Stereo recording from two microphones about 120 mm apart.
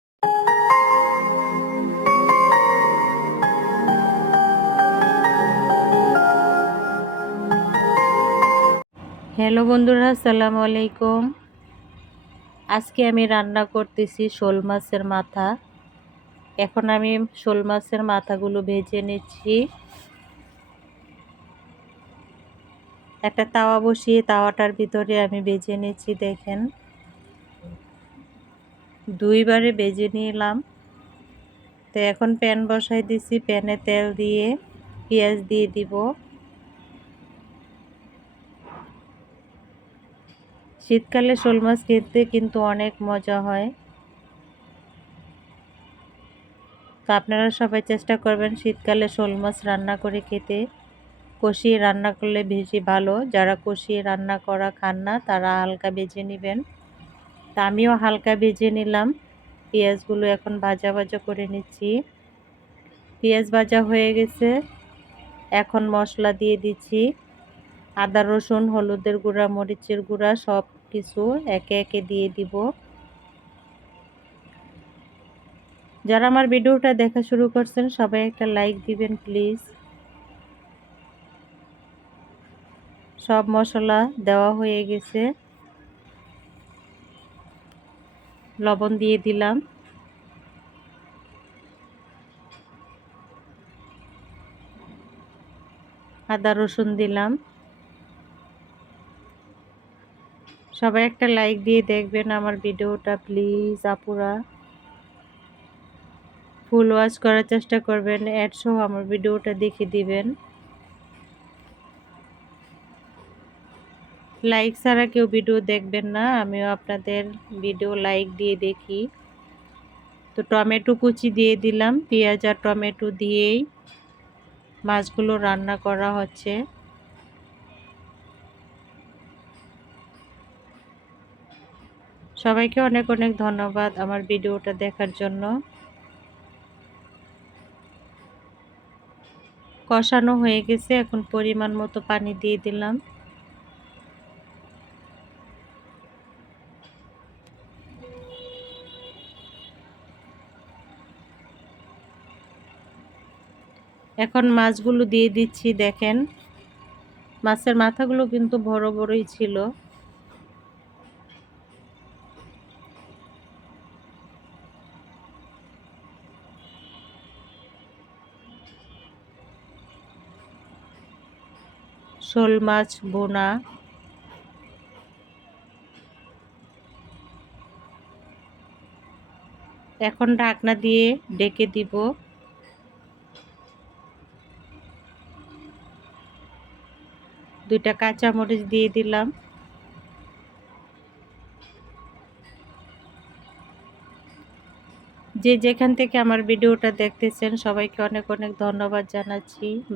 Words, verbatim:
Hello বন্ধুরা, আসসালামু আলাইকুম। আজকে আমি রান্না করতেছি শোল মাছের মাথা। এখন আমি শোল মাছের মাথাগুলো ভেজে নিচ্ছি। একটা তাওয়া বসিয়ে তাওয়াটার ভিতরে আমি ভেজে নিচ্ছি। দেখেন, দুইবারে ভেজে নিলাম। তো এখন প্যান বসাই দিছি, প্যানে তেল দিয়ে পেঁয়াজ দিয়ে দিব। শীতকালে শোল মাছ খেতে কিন্তু অনেক মজা হয়। তো আপনারা সবাই চেষ্টা করবেন শীতকালে শোল মাছ রান্না করে খেতে। কষিয়ে রান্না করলে বেশি ভালো। যারা কষিয়ে রান্না করা খান না তারা হালকা ভেজে নেবেন। তা আমিও হালকা ভেজে নিলাম। পেঁয়াজগুলো এখন ভাজা ভাজা করে নিচ্ছি। পেঁয়াজ ভাজা হয়ে গেছে, এখন মশলা দিয়ে দিচ্ছি। আদা রসুন হলুদের গুঁড়া মরিচের গুঁড়া সব কিছু একে একে দিয়ে দিব। যারা আমার ভিডিওটা দেখা শুরু করছেন সবাই একটা লাইক দিবেন প্লিজ। সব মশলা দেওয়া হয়ে গেছে, লবণ দিয়ে দিলাম। আদা রসুন দিলাম। সবাই একটা লাইক দিয়ে দেখবেন আমার ভিডিওটা প্লিজ আপুরা। ফুল ওয়াচ করার চেষ্টা করবেন, অ্যাড সহ আমার ভিডিওটা দেখে দিবেন। লাইক ছাড়া কেউ ভিডিও দেখবেন না, আমিও আপনাদের ভিডিও লাইক দিয়ে দেখি। তো টমেটো কুচি দিয়ে দিলাম। পেঁয়াজ আর টমেটো দিয়েই মাছগুলো রান্না করা হচ্ছে। সবাইকে অনেক অনেক ধন্যবাদ আমার ভিডিওটা দেখার জন্য। কষানো হয়ে গেছে, এখন পরিমাণ মতো পানি দিয়ে দিলাম। এখন মাছগুলো দিয়ে দিচ্ছি। দেখেন, মাছের মাথাগুলো কিন্তু বড় বড়ই ছিল। শোল মাছ বোনা। এখন ঢাকনা দিয়ে ঢেকে দিব। দুইটা কাঁচামরিচ দিয়ে দিলাম। যে যেখান থেকে আমার ভিডিওটা দেখতেছেন সবাইকে অনেক অনেক ধন্যবাদ জানাচ্ছি।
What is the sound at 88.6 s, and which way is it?
Speech, 10° right (ahead or behind).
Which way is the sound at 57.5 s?
15° right (ahead or behind).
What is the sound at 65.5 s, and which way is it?
Speech, 10° right (ahead or behind).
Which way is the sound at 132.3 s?
5° right (ahead or behind).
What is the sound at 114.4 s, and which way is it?
Speech, centre (ahead or behind).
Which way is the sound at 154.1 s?
Centre (ahead or behind).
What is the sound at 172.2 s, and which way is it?
Speech, centre (ahead or behind).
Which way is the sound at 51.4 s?
10° right (ahead or behind).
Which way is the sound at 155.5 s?
Centre (ahead or behind).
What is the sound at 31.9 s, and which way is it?
Speech, 10° right (ahead or behind).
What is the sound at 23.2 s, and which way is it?
Speech, 10° right (ahead or behind).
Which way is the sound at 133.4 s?
Centre (ahead or behind).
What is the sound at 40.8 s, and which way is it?
Speech, 10° right (ahead or behind).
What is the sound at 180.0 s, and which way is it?
Speech, 5° right (ahead or behind).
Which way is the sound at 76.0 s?
15° right (ahead or behind).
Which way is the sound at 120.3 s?
Centre (ahead or behind).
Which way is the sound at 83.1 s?
15° right (ahead or behind).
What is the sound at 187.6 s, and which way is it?
Speech, 5° right (ahead or behind).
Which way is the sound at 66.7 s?
15° right (ahead or behind).